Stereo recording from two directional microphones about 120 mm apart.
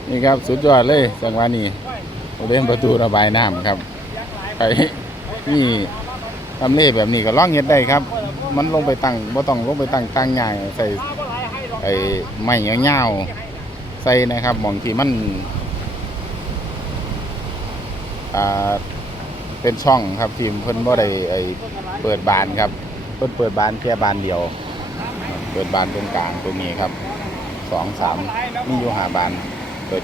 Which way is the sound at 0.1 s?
30° left (ahead or behind).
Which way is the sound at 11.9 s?
30° left (ahead or behind).